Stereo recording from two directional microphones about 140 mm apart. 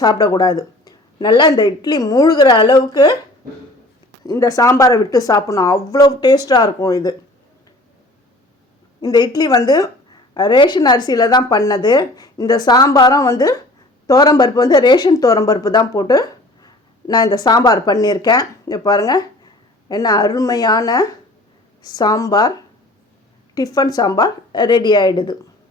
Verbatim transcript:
சாப்பிடக்கூடாது. நல்லா இந்த இட்லி மூழ்கிற அளவுக்கு இந்த சாம்பாரை விட்டு சாப்பிடணும். அவ்வளோ டேஸ்ட்டாக இருக்கும் இது. இந்த இட்லி வந்து ரேஷன் அரிசியில் தான் பண்ணது. இந்த சாம்பாரும் வந்து தோரம்பருப்பு வந்து ரேஷன் தோரம்பருப்பு தான் போட்டு நான் இந்த சாம்பார் பண்ணியிருக்கேன். இங்கே பாருங்கள், என்ன அருமையான சாம்பார், டிஃபன் சாம்பார் ரெடி ஆகிடுது.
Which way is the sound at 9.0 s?
30° left (ahead or behind).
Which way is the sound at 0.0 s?
30° left (ahead or behind).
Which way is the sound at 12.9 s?
30° left (ahead or behind).